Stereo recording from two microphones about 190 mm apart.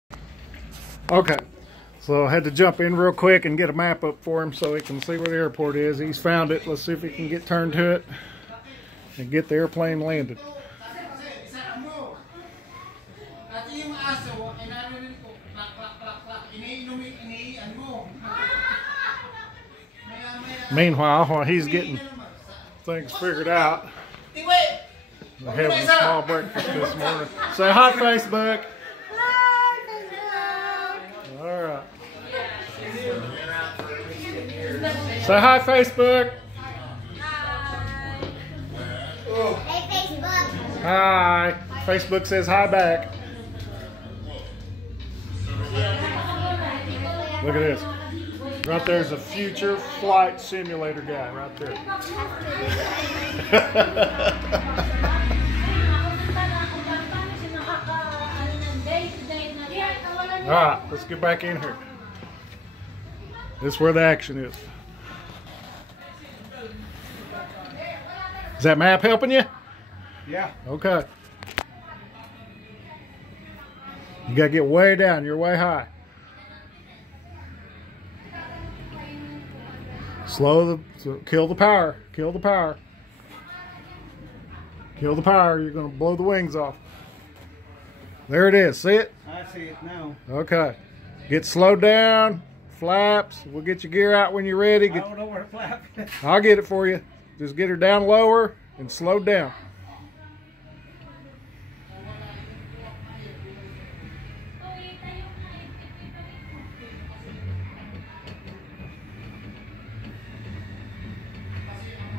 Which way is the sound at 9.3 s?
10° right (ahead or behind).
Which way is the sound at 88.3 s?
15° left (ahead or behind).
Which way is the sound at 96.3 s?
10° left (ahead or behind).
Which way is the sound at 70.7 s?
Centre (ahead or behind).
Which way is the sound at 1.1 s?
10° left (ahead or behind).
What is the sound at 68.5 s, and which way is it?
A man's voice, 5° right (ahead or behind).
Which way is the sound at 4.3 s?
5° right (ahead or behind).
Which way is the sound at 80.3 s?
25° left (ahead or behind).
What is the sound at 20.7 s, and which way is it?
A man's voice, centre (ahead or behind).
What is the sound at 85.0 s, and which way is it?
Speech, 40° left (ahead or behind).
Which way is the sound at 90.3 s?
15° left (ahead or behind).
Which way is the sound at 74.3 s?
15° left (ahead or behind).